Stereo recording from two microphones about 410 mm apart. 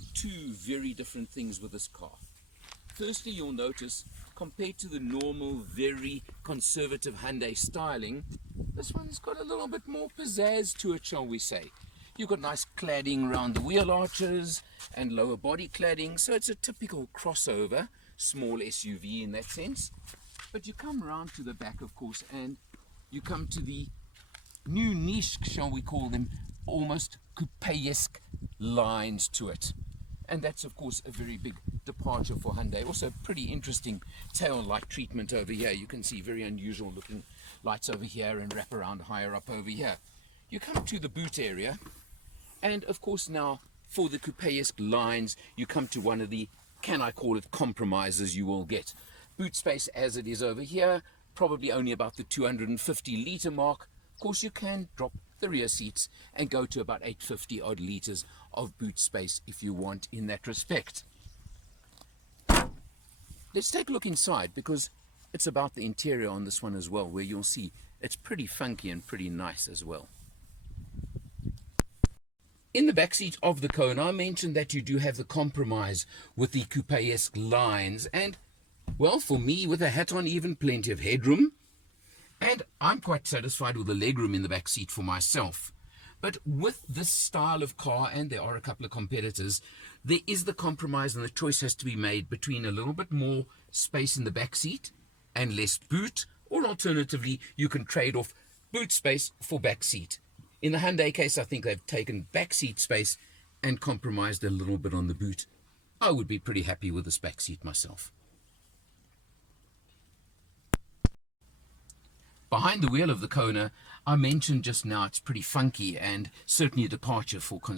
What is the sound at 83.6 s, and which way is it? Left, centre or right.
Speech, centre.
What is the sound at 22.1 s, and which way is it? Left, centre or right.
Speech, centre.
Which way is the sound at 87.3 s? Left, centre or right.
Centre.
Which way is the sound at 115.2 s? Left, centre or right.
Centre.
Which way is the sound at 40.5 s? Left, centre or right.
Centre.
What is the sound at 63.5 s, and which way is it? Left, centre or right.
Speech, centre.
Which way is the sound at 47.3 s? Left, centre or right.
Centre.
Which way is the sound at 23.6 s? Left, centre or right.
Centre.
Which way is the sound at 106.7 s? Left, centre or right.
Right.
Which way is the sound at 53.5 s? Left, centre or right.
Right.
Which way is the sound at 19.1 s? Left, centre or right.
Right.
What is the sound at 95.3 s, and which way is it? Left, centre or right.
Speech, centre.